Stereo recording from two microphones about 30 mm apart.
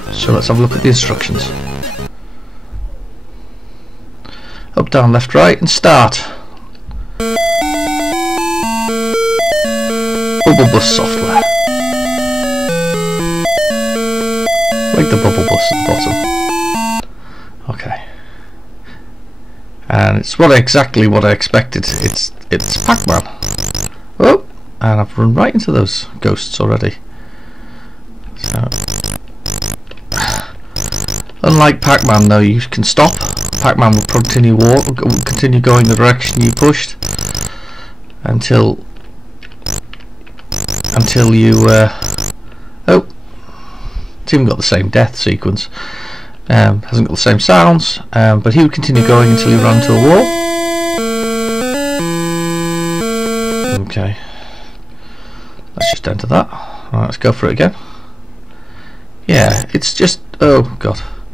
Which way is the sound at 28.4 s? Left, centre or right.
Right.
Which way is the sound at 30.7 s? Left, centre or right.
Right.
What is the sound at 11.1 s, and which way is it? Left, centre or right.
Music, centre.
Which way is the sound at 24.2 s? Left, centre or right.
Centre.